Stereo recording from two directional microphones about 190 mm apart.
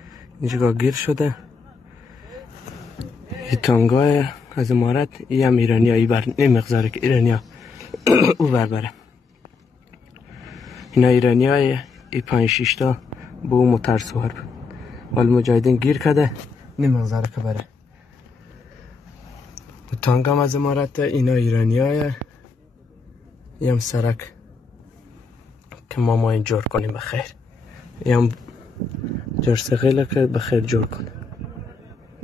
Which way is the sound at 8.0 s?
15° right (ahead or behind).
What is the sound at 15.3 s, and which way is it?
Speech, centre (ahead or behind).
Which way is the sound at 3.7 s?
20° left (ahead or behind).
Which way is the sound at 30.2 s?
Centre (ahead or behind).